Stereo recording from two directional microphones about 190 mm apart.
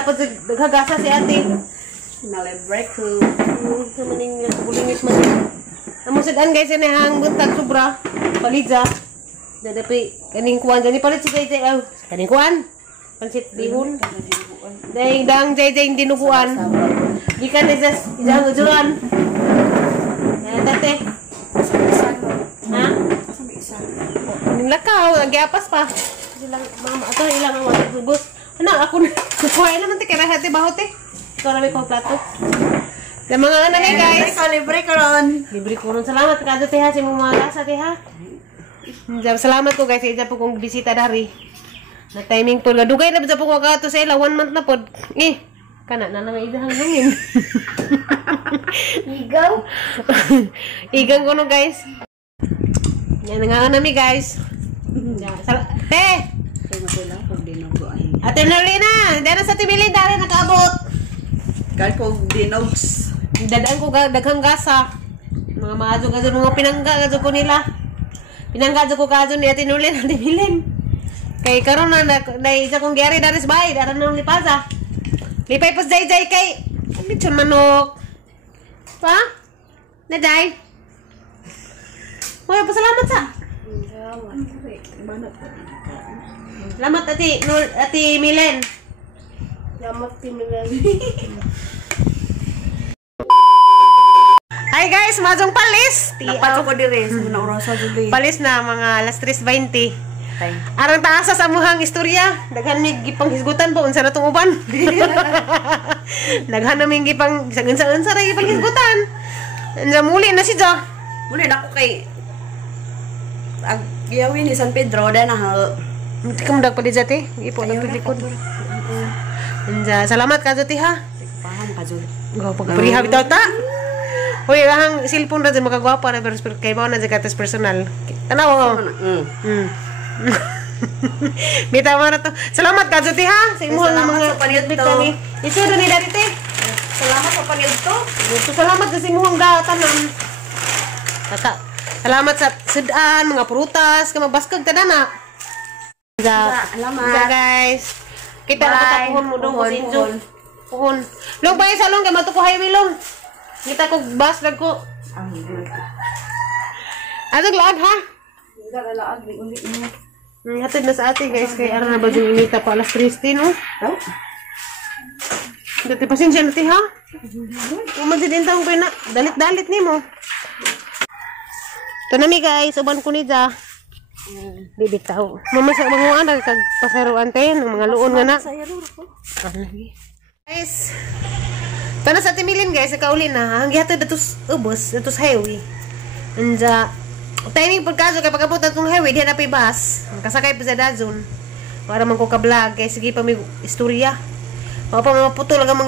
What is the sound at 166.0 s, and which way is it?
Speech, 25° right (ahead or behind).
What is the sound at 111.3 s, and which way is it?
Speech, 20° right (ahead or behind).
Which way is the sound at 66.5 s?
35° right (ahead or behind).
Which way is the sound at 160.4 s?
25° right (ahead or behind).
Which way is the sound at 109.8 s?
5° left (ahead or behind).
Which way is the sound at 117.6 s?
25° right (ahead or behind).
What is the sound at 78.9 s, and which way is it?
A child's voice, 60° right (ahead or behind).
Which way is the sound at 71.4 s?
35° right (ahead or behind).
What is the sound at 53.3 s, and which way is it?
A woman's voice, 35° right (ahead or behind).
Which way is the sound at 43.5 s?
30° right (ahead or behind).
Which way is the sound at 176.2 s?
25° right (ahead or behind).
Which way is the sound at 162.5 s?
35° right (ahead or behind).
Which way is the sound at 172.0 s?
20° right (ahead or behind).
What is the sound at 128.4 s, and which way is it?
Speech, 30° right (ahead or behind).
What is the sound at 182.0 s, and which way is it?
A woman's voice, 15° right (ahead or behind).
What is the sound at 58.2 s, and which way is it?
A woman's voice, 35° right (ahead or behind).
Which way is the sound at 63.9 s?
35° right (ahead or behind).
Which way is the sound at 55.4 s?
35° right (ahead or behind).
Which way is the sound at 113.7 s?
20° right (ahead or behind).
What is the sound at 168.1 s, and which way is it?
A man's voice, 45° right (ahead or behind).